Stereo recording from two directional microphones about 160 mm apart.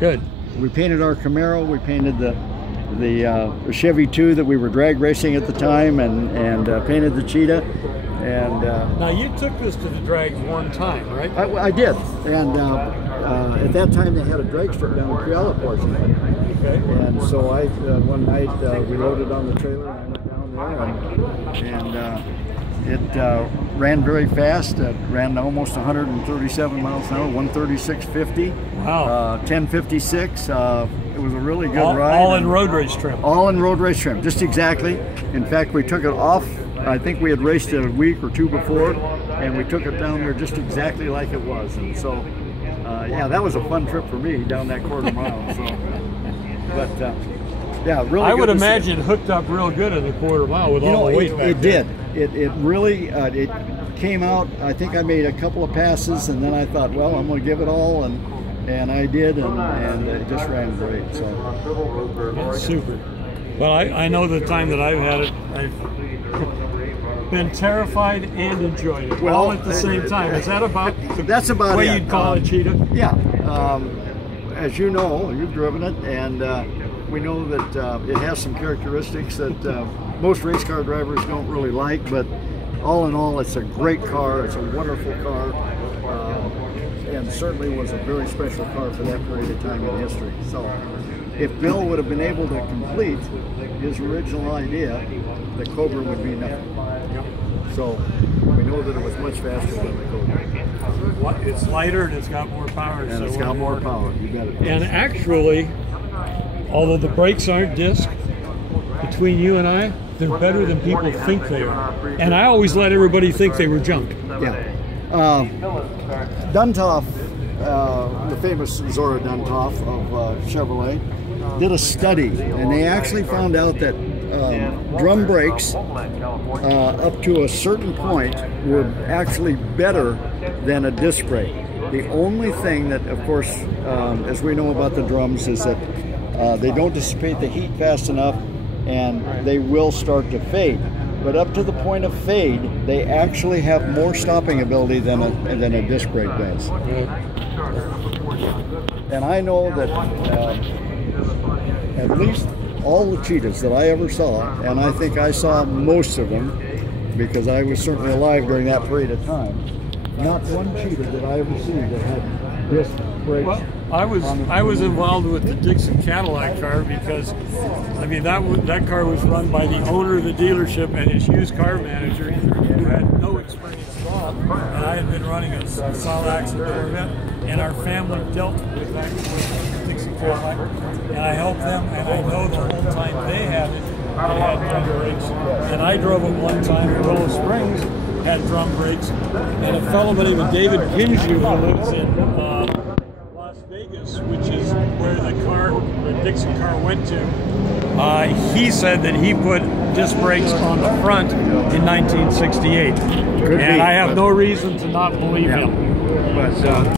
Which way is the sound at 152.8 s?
65° right (ahead or behind).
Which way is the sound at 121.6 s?
50° right (ahead or behind).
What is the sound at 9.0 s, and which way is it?
Speech, 35° left (ahead or behind).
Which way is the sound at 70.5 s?
15° right (ahead or behind).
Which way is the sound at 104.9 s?
70° right (ahead or behind).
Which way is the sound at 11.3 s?
5° left (ahead or behind).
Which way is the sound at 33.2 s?
10° left (ahead or behind).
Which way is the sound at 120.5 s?
40° right (ahead or behind).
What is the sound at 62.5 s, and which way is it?
Speech, 65° right (ahead or behind).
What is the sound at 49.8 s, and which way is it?
Speech, 55° right (ahead or behind).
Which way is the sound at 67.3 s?
15° right (ahead or behind).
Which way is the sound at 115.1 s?
60° right (ahead or behind).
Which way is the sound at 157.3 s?
65° right (ahead or behind).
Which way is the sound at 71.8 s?
15° right (ahead or behind).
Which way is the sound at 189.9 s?
30° right (ahead or behind).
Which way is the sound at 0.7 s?
30° right (ahead or behind).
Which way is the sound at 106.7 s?
55° right (ahead or behind).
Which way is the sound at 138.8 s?
40° right (ahead or behind).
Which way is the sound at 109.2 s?
70° right (ahead or behind).